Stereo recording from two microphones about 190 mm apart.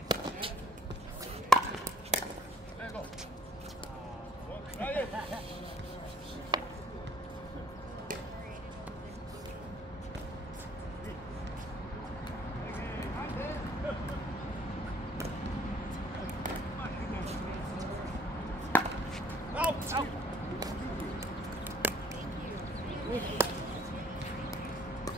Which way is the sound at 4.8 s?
10° left (ahead or behind).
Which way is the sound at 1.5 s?
5° left (ahead or behind).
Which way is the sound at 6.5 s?
20° right (ahead or behind).